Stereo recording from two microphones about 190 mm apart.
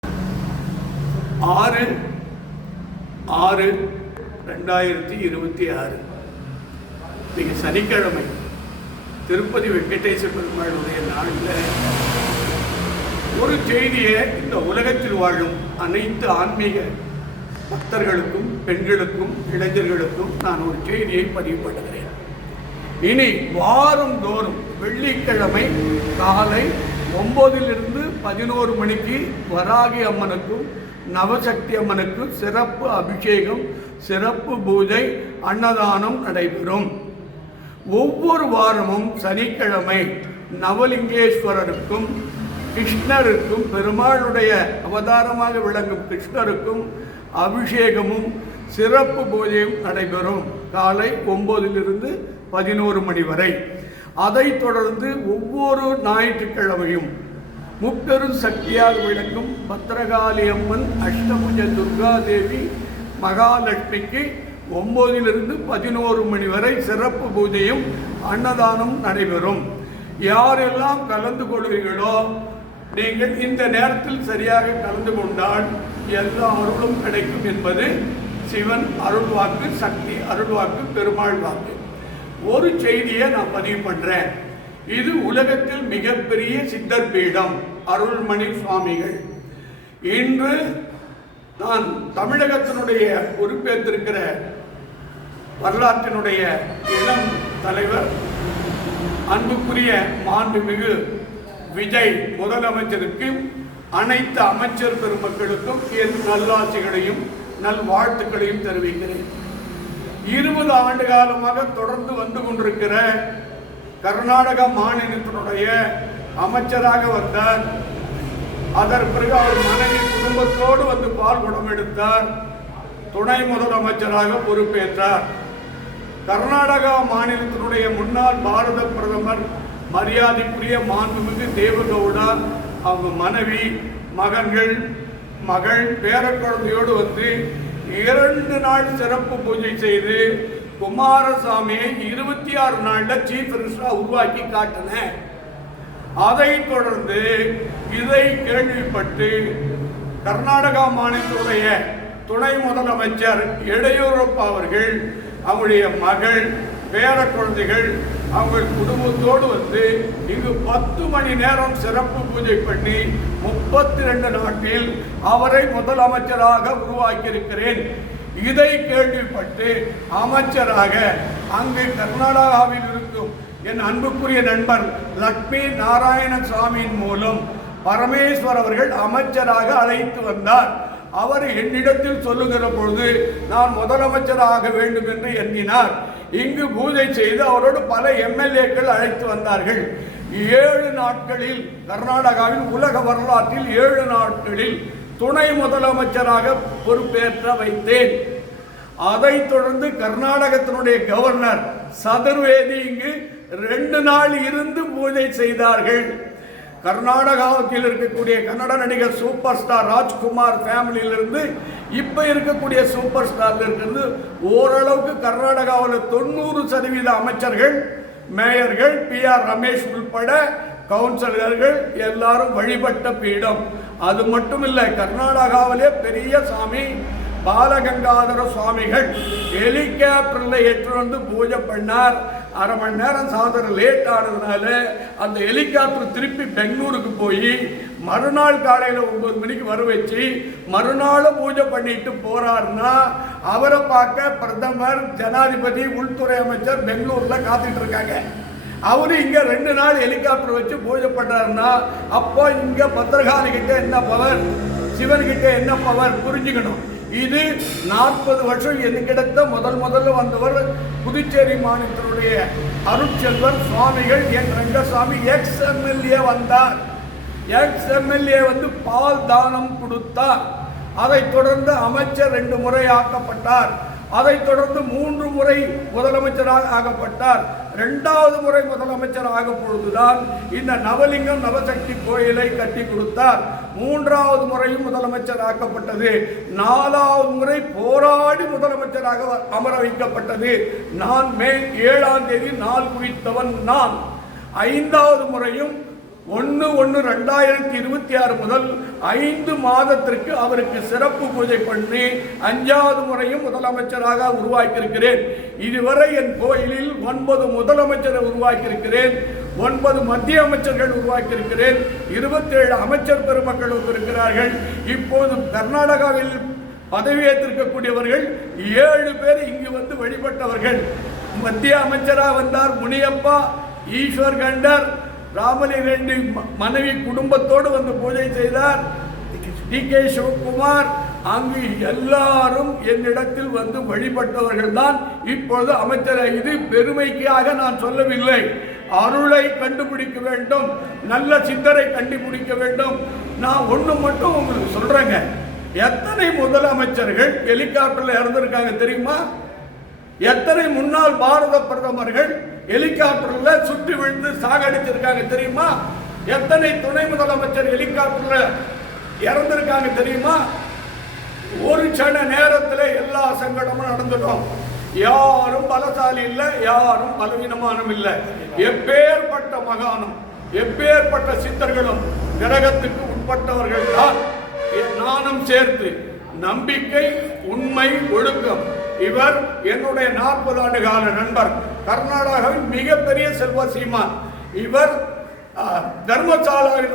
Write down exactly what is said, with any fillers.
ஆறு ஆறு ரெண்டாயிரத்தி இருபத்தி ஆறு இன்னைக்கு சனிக்கிழமை திருப்பதி வெங்கடேச பெருமாளுடைய நாளில் ஒரு செய்தியை இந்த உலகத்தில் வாழும் அனைத்து ஆன்மீக பக்தர்களுக்கும் பெண்களுக்கும் இளைஞர்களுக்கும் நான் ஒரு செய்தியை பதிவு பண்ணுகிறேன். இனி வாரந்தோறும் வெள்ளிக்கிழமை காலை ஒன்பதிலிருந்து பதினோரு மணிக்கு வராகி அம்மனுக்கும் நவசக்தி அம்மனுக்கும் சிறப்பு அபிஷேகம், சிறப்பு பூஜை, அன்னதானம் நடைபெறும். ஒவ்வொரு வாரமும் சனிக்கிழமை நவலிங்கேஸ்வரருக்கும் கிருஷ்ணருக்கும் பெருமாளுடைய அவதாரமாக விளங்கும் கிருஷ்ணருக்கும் அபிஷேகமும் சிறப்பு பூஜையும் நடைபெறும் காலை ஒன்பதிலிருந்து பதினோரு மணி வரை. அதைத் தொடர்ந்து ஒவ்வொரு ஞாயிற்றுக்கிழமையும் முப்பெரும் சக்தியாக விளங்கும் பத்ரகாளி அம்மன், அஷ்டபுஜ துர்காதேவி, மகாலட்சுமிக்கு ஒன்பதிலிருந்து பதினோரு மணி வரை சிறப்பு பூஜையும் அன்னதானம் நடைபெறும். யாரெல்லாம் கலந்து கொள்வீர்களோ நீங்கள் இந்த நேரத்தில் சரியாக கலந்து கொண்டால் எல்லா அருளும் கிடைக்கும் என்பது சிவன் அருள்வாக்கு, சக்தி அருள்வாக்கு, பெருமாள் வாக்கு. ஒரு செய்தியை நான் பதிவு பண்ணுறேன். இது உலகத்தில் மிகப்பெரிய சித்தர் பீடம் அருள்மணி சுவாமிகள். இன்று நான் தமிழகத்தினுடைய பொறுப்பேற்றிருக்கிற வரலாற்றினுடைய இளம் தலைவர் அன்புக்குரிய மாண்புமிகு விஜய் முதலமைச்சருக்கு அனைத்து அமைச்சர் பெருமக்களுக்கும் என் நல்லாட்சிகளையும் நல்வாழ்த்துக்களையும் தெரிவிக்கிறேன். இருபது ஆண்டு காலமாக தொடர்ந்து வந்து கொண்டிருக்கிற கர்நாடக மாநிலத்தினுடைய அமைச்சராக வந்தார். அதற்கு பிறகு அவர் மனைவி குடும்பத்தோடு வந்து பால்குடம் எடுத்தார். துணை முதலமைச்சராக பொறுப்பேற்றார். கர்நாடகா மாநிலத்தினுடைய முன்னாள் பாரத பிரதமர் மரியாதைக்குரிய மாண்புமிகு தேவகவுடா அவங்க மனைவி, மகன்கள், மகள், பேரக்குழந்தையோடு வந்து இரண்டு நாள் சிறப்பு பூஜை செய்து குமாரசாமியை இருபத்தி ஆறு நாள்ல சீஃப் மினிஸ்டரா உருவாக்கி காட்டினேன். அதை தொடர்ந்து இதை கேள்விப்பட்டு கர்நாடகா மாநிலத்துடைய துணை முதலமைச்சர் எடியூரப்பா அவர்கள் அவங்களுடைய மகள், பேர குழந்தைகள், அவங்க குடும்பத்தோடு வந்து இங்கு பத்து மணி நேரம் சிறப்பு பூஜை பண்ணி முப்பத்தி ரெண்டு நாட்டில் அவரை முதலமைச்சராக உருவாக்கியிருக்கிறேன். இதை கேள்விப்பட்டு அமைச்சராக அங்கு கர்நாடகாவில் இருக்கும் என் அன்புக்குரிய நண்பர் லட்சுமி நாராயண சுவாமியின் மூலம் பரமேஸ்வர் அவர்கள் அமைச்சராக அழைத்து வந்தார். அவர் என்னிடத்தில் சொல்லுகிற பொழுது நான் முதலமைச்சராக வேண்டும் என்று எண்ணினார். இங்கு பூஜை செய்து அவரோடு பல எம்எல்ஏக்கள் அழைத்து வந்தார்கள். ஏழு நாட்களில் கர்நாடகாவில் உலக வரலாற்றில் ஏழு நாட்களில் துணை முதலமைச்சராக பொறுப்பேற்ற வைத்தேன். அதைத் தொடர்ந்து கர்நாடகத்தினுடைய கவர்னர் சதுர்வேதி இங்கு ரெண்டு நாள் இருந்து பூஜை செய்தார்கள். கர்நாடகாவில் இருக்கக்கூடிய கன்னட நடிகர் சூப்பர் ஸ்டார் ராஜ்குமார் ஃபேமிலியிலிருந்து இப்போ இருக்கக்கூடிய சூப்பர் ஸ்டார்ல இருந்து ஓரளவுக்கு கர்நாடகாவில் தொண்ணூறு சதவீத அமைச்சர்கள், மேயர்கள், பி ஆர் ரமேஷ் உள்பட கவுன்சிலர்கள் எல்லாரும் வழிபட்ட பீடம். அது மட்டும் இல்லை, கர்நாடகாவிலே பெரிய சாமி பாலகங்காதர சுவாமிகள் ஹெலிகாப்டர்ல ஏற்று வந்து பூஜை பண்ணார். அரை மணி நேரம் சாதனம் லேட் ஆனதுனால அந்த ஹெலிகாப்டர் திருப்பி பெங்களூருக்கு போய் மறுநாள் காலையில் ஒன்பது மணிக்கு வர வச்சு மறுநாளும் பூஜை பண்ணிட்டு போறாருன்னா அவரை பார்க்க பிரதமர், ஜனாதிபதி, உள்துறை அமைச்சர் பெங்களூர்ல காத்துட்டு இருக்காங்க. அவரு இங்க ரெண்டு நாள் ஹெலிகாப்டர் வச்சு பூஜை பண்றாருன்னா அப்போ இங்க பத்திரகாளி கிட்ட என்ன பவர், சிவன் கிட்ட என்ன பவர் புரிஞ்சுக்கணும். இது நாற்பது வருஷம் என்கிட்ட முதல் முதல்ல வந்தவர் புதுச்சேரி மாநிலத்தினுடைய அருட்செல்வர் சுவாமிகள் என் ரங்கசாமி எக்ஸ் எம்எல்ஏ வந்தார். எக்ஸ் எம்எல்ஏ வந்து பால் தானம் கொடுத்தார். அதைத் தொடர்ந்து அமைச்சர் ரெண்டு முறை ஆக்கப்பட்டார். அதைத் தொடர்ந்து மூன்று முறை முதலமைச்சராக ஆகப்பட்டார். இரண்டாவது முறை முதலமைச்சர் ஆகும் பொழுதுதான் இந்த நவலிங்கம் நவசக்தி கோயிலை கட்டி கொடுத்தார். மூன்றாவது முறையும் முதலமைச்சர் ஆக்கப்பட்டது. நாலாவது முறை போராடி முதலமைச்சராக அமர வைக்கப்பட்டது. நான் மே ஏழாம் தேதி நாள் குறித்தவன் நான். ஐந்தாவது முறையும் ஒன்று ஒன்று ரெண்டாயிரத்தி இருபத்தி ஆறு முதல் ஐந்து மாதத்திற்கு அவருக்கு சிறப்பு பூஜை பண்ணி அஞ்சாவது முறையும் முதலமைச்சராக உருவாக்கியிருக்கிறேன். இதுவரை என் கோயிலில் ஒன்பது முதலமைச்சரை உருவாக்கியிருக்கிறேன், ஒன்பது மத்திய அமைச்சர்கள் உருவாக்கியிருக்கிறேன், இருபத்தி ஏழு அமைச்சர் பெருமக்கள் இருக்கிறார்கள். இப்போது கர்நாடகாவில் பதவியேற்றிருக்கக்கூடியவர்கள் ஏழு பேர் இங்கு வந்து வழிபட்டவர்கள். மத்திய அமைச்சராக வந்தார் முனியப்பா, ஈஸ்வர் கண்டர், ராமலி ரெட்டி மனைவி குடும்பத்தோடு வந்து பூஜை செய்தார். டி கே சிவகுமார், அங்கு எல்லாரும் என்னிடத்தில் வந்து வழிபட்டவர்கள் தான் இப்பொழுது அமைச்சர். இது பெருமைக்காக நான் சொல்லவில்லை. அருளை கண்டுபிடிக்க வேண்டும், நல்ல சித்தரை கண்டுபிடிக்க வேண்டும். நான் ஒன்று மட்டும் உங்களுக்கு சொல்றேங்க, எத்தனை முதலமைச்சர்கள் ஹெலிகாப்டர்ல இறந்திருக்காங்க தெரியுமா? எத்தனை முன்னாள் பாரத பிரதமர்கள் ஹெலிகாப்டர்ல சுற்றி விழுந்து சாகடிச்சிருக்காங்க தெரியுமா? எத்தனை துணை முதலமைச்சர் ஹெலிகாப்டர்ல இறந்திருக்காங்க தெரியுமா? ஒரு சன நேரத்தில் எல்லா சங்கடமும் நடந்துடும். யாரும் பலசாலி இல்லை, யாரும் பலவீனமானும் இல்லை. எப்பேற்பட்ட மகானும் எப்பேற்பட்ட சித்தர்களும் கிரகத்துக்கு உட்பட்டவர்கள் தான். நானும் சேர்த்து நம்பிக்கை, உண்மை, ஒழுக்கம். இவர் என்னுடைய நாற்பது ஆண்டு கால நண்பர், கர்நாடகாவின் மிகப்பெரிய செல்வ சீமான். இவர் தர்மசாலாவின்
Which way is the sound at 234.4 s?
10° left (ahead or behind).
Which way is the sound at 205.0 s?
10° left (ahead or behind).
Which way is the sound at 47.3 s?
15° left (ahead or behind).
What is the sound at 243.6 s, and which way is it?
A man's voice, 15° left (ahead or behind).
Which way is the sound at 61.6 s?
15° left (ahead or behind).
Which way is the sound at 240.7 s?
10° left (ahead or behind).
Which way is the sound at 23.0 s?
15° left (ahead or behind).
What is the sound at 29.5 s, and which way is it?
A man's voice, 15° left (ahead or behind).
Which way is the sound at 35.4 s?
15° left (ahead or behind).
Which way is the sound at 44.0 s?
15° left (ahead or behind).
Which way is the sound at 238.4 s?
10° left (ahead or behind).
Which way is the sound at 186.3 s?
20° left (ahead or behind).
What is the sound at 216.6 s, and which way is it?
Speech, 10° left (ahead or behind).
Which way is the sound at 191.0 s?
15° left (ahead or behind).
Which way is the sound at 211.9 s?
10° left (ahead or behind).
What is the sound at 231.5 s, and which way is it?
A man's voice, 10° left (ahead or behind).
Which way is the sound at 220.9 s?
10° left (ahead or behind).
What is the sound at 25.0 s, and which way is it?
A man's voice, 15° left (ahead or behind).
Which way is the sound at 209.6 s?
10° left (ahead or behind).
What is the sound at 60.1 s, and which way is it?
A man's voice, 15° left (ahead or behind).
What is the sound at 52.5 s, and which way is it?
A man's voice, 15° left (ahead or behind).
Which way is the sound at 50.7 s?
15° left (ahead or behind).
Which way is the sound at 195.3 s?
10° left (ahead or behind).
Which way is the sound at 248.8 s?
15° left (ahead or behind).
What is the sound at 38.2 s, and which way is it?
A man's voice, 15° left (ahead or behind).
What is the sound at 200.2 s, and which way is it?
A man's voice, 15° left (ahead or behind).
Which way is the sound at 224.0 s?
10° left (ahead or behind).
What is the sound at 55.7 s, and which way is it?
A man's voice, 15° left (ahead or behind).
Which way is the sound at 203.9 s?
10° left (ahead or behind).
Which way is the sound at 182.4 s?
15° left (ahead or behind).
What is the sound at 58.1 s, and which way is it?
A man's voice, 15° left (ahead or behind).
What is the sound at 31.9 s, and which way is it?
A man's voice, 15° left (ahead or behind).